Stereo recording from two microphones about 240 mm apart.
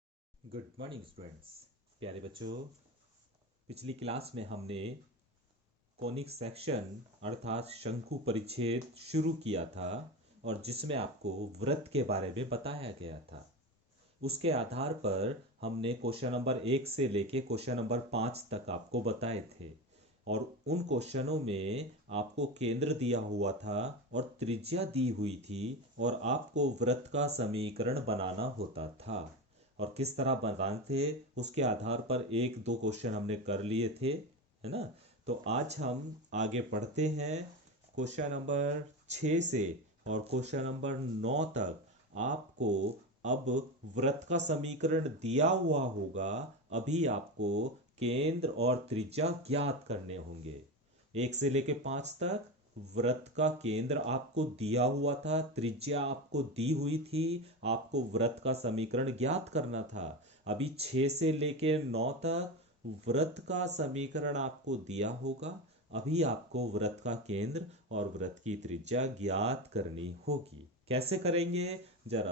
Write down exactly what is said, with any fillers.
Good morning students. प्यारे बच्चों, पिछली क्लास में हमने कोनिक सेक्शन अर्थात शंकु परिच्छेद शुरू किया था और जिसमें आपको वृत्त के बारे में बताया गया था। उसके आधार पर हमने क्वेश्चन नंबर एक से लेके क्वेश्चन नंबर पाँच तक आपको बताए थे और उन क्वेश्चनों में आपको केंद्र दिया हुआ था और त्रिज्या दी हुई थी और आपको वृत्त का समीकरण बनाना होता था। और किस तरह बनाने थे उसके आधार पर एक दो क्वेश्चन हमने कर लिए थे, है ना। तो आज हम आगे पढ़ते हैं क्वेश्चन नंबर छः से और क्वेश्चन नंबर नौ तक। आपको अब वृत्त का समीकरण दिया हुआ होगा, अभी आपको केंद्र और त्रिज्या ज्ञात करने होंगे। एक से लेके पाँच तक वृत्त का केंद्र आपको दिया हुआ था, त्रिज्या आपको दी हुई थी, आपको वृत्त का समीकरण ज्ञात करना था। अभी छः से लेके नौ तक वृत्त का समीकरण आपको दिया होगा, अभी आपको वृत्त का केंद्र और वृत्त की त्रिज्या ज्ञात करनी होगी। कैसे करेंगे जरा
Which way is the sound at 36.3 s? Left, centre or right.
Right.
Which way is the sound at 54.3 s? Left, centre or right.
Right.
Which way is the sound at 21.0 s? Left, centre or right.
Right.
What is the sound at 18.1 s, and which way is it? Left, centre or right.
Speech, right.